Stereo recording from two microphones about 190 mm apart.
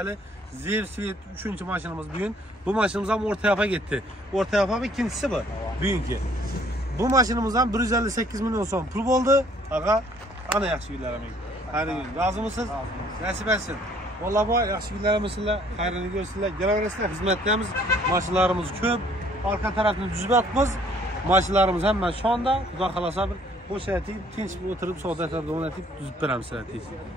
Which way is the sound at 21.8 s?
30° right (ahead or behind).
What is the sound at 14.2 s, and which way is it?
Speech, 45° right (ahead or behind).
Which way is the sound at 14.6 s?
20° right (ahead or behind).